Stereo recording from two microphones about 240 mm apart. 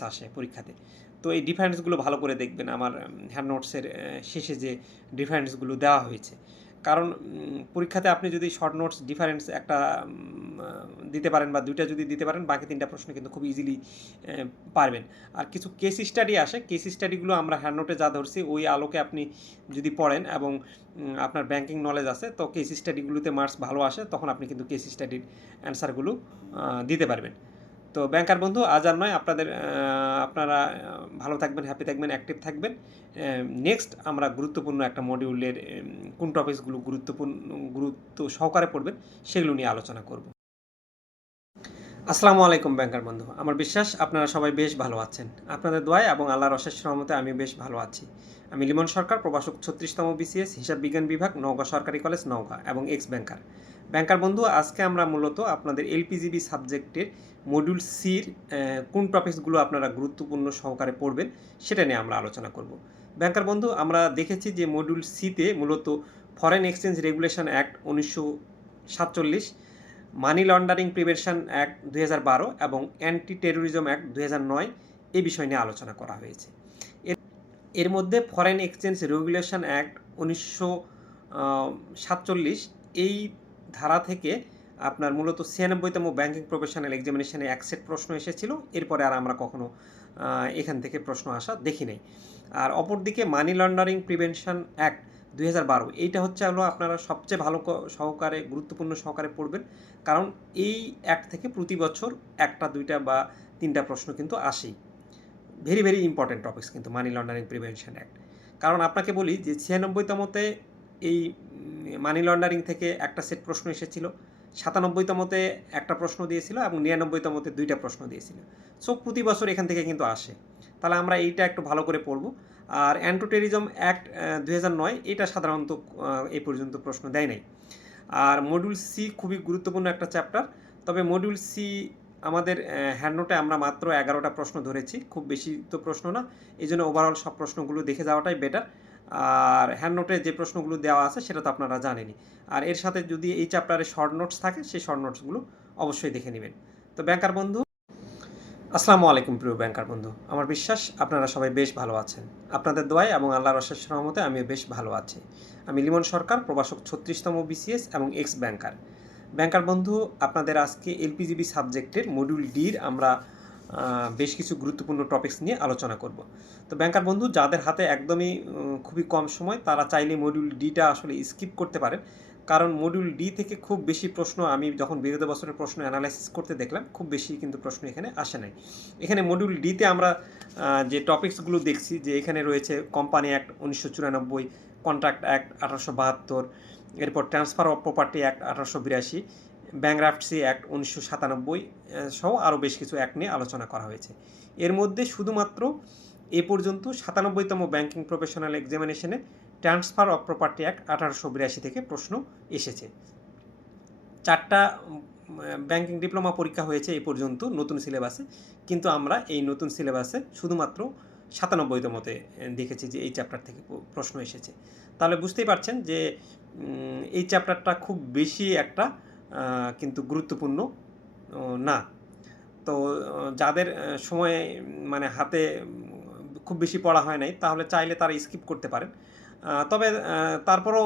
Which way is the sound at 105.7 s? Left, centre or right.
Centre.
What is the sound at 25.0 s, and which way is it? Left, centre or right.
A man's voice, centre.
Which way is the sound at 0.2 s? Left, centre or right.
Centre.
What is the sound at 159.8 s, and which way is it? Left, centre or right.
Speech, right.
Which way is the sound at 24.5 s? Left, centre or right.
Right.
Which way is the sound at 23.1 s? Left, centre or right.
Centre.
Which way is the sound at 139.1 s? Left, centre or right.
Centre.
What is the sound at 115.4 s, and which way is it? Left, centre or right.
Speech, centre.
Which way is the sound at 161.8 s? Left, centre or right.
Centre.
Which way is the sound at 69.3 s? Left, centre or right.
Centre.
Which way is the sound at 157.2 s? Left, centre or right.
Centre.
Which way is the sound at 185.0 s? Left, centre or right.
Centre.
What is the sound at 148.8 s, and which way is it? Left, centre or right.
Speech, centre.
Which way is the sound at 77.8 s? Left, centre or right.
Centre.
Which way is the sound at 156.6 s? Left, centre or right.
Right.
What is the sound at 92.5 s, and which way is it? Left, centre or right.
Speech, centre.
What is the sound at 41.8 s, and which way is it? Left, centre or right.
A man's voice, centre.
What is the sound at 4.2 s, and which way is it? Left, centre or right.
Speech, right.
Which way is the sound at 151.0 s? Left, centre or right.
Centre.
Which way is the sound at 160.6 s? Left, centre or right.
Right.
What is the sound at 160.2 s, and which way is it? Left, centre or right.
Speech, centre.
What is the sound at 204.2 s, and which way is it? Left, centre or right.
Speech, centre.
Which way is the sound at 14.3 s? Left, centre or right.
Centre.